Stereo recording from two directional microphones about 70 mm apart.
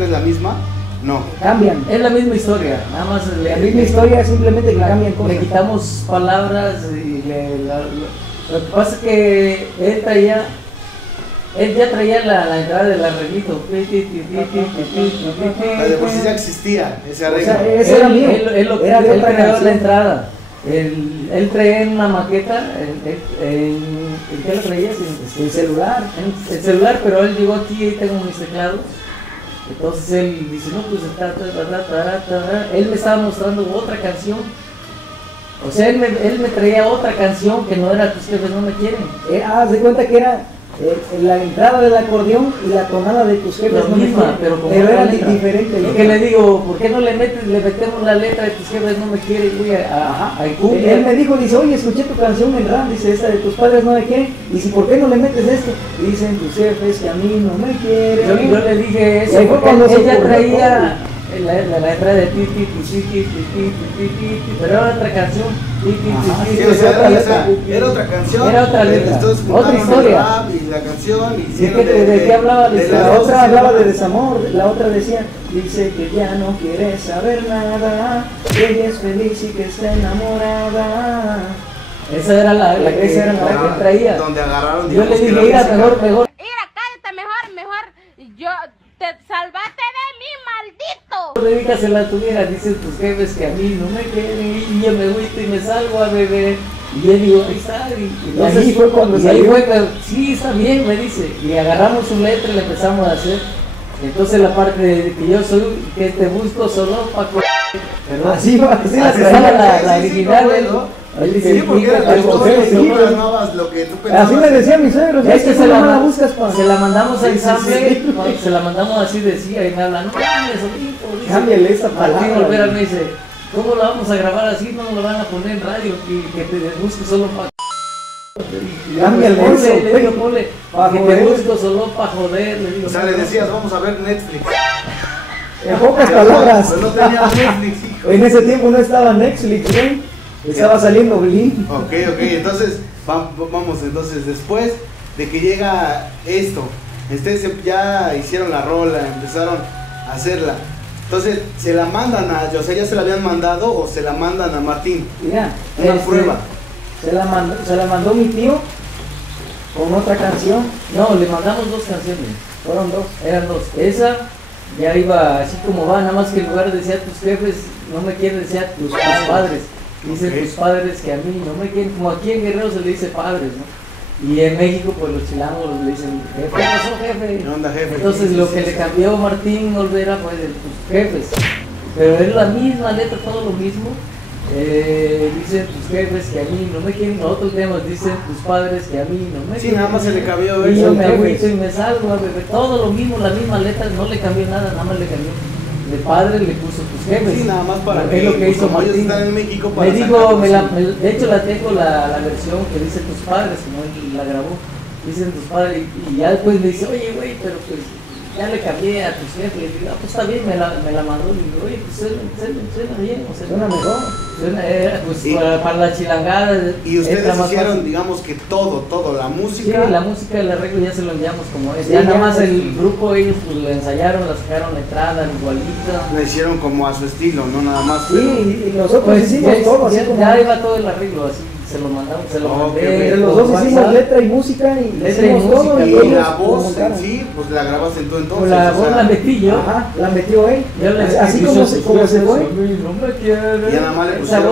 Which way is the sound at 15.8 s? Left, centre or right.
Left.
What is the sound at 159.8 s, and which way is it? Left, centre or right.
Speech, right.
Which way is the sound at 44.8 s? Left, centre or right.
Centre.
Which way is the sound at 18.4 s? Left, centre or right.
Centre.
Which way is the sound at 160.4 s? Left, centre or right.
Centre.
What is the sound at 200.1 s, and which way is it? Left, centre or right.
Speech, centre.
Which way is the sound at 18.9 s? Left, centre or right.
Right.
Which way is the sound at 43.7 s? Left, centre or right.
Centre.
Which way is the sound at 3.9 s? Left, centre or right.
Right.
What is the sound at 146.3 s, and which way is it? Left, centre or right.
Speech, left.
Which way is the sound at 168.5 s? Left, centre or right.
Centre.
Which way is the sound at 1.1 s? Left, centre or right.
Left.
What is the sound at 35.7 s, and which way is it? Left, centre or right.
Speech, centre.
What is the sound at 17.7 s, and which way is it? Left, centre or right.
Speech, right.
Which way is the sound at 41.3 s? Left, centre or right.
Right.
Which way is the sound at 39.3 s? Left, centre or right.
Centre.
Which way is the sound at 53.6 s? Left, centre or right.
Right.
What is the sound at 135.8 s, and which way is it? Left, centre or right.
Speech, right.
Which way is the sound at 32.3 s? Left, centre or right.
Centre.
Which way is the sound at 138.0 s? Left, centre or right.
Right.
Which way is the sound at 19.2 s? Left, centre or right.
Centre.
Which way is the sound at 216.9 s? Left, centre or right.
Left.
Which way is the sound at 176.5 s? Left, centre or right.
Centre.